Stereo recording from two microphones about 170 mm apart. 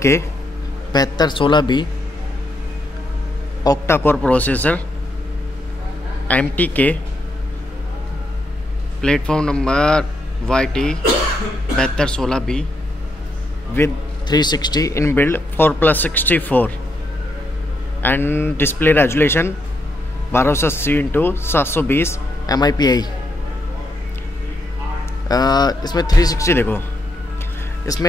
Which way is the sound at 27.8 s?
20° left (ahead or behind).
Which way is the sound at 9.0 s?
5° left (ahead or behind).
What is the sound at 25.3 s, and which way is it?
A man's voice, 25° left (ahead or behind).